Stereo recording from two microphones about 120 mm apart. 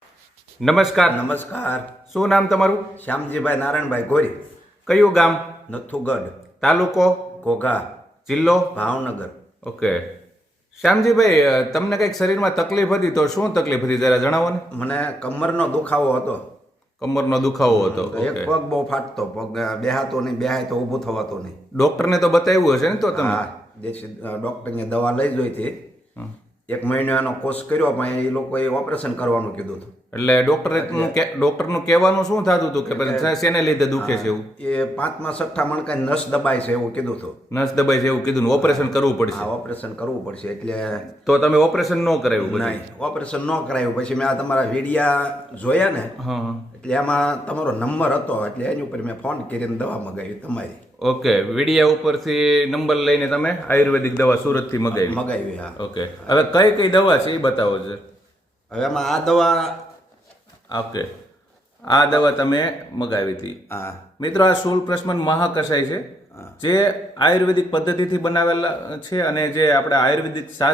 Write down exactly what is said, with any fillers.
નમસ્કાર. નમસ્કાર. શું નામ તમારું? શ્યામજીભાઈ નારાયણભાઈ ગોરી. કયું ગામ? નથુગઢ. તાલુકો? ઘોઘા. જિલ્લો? ભાવનગર. ઓકે. શ્યામજીભાઈ, તમને કંઈક શરીરમાં તકલીફ હતી, તો શું તકલીફ હતી જરા જણાવો ને. મને કમરનો દુખાવો હતો. કમરનો દુખાવો હતો. એક પગ બહુ ફાટતો, પગ બેહાતો નહીં, બેહાય તો ઊભું થવાતો નહીં. ડોક્ટરને તો બતાવ્યું હશે ને? તો તમે દેશી ડોક્ટરની દવા લઈ જોઈ હતી. એક મહિનો એનો કોર્સ કર્યો, પણ એ લોકોએ ઓપરેશન કરવાનું કીધું હતું. એટલે ડોક્ટરે ડોક્ટરનું કહેવાનું શું થતું હતું કે શેને લીધે દુખે છે એવું? એ પાંચમા છઠ્ઠા મણકા નસ દબાય છે એવું કીધું હતું. નસ દબાય છે એવું કીધું, ઓપરેશન કરવું પડશે. ઓપરેશન કરવું પડશે. એટલે તો તમે ઓપરેશન ન કરાવ્યું? નહીં, ઓપરેશન ન કરાવ્યું. પછી મેં આ તમારા વિડિયા જોયા ને, એટલે એમાં તમારો નંબર હતો, એટલે એની ઉપર મેં ફોન કરીને દવા મગાવી તમારી. ઓકે. વિડિયા ઉપરથી નંબર લઈને તમે આયુર્વેદિક દવા સુરતથી મગાવી? મગાવી, હા. ઓકે. હવે કઈ કઈ દવા છે એ બતાવો છે. હવે એમાં આ દવા, ઓકે, આ દવા તમે મગાવી હતી. હા મિત્રો, આ શૂલપ્રશમન મહાકષાય છે, જે આયુર્વેદિક પદ્ધતિથી બનાવેલા છે, અને જે આપણે આયુર્વેદિક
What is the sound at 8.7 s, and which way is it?
Speech, 10° left (ahead or behind).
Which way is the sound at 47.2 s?
10° left (ahead or behind).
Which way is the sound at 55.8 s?
35° left (ahead or behind).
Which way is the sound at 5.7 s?
15° left (ahead or behind).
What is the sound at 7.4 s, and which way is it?
Speech, 15° left (ahead or behind).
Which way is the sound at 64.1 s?
35° left (ahead or behind).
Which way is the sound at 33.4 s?
25° left (ahead or behind).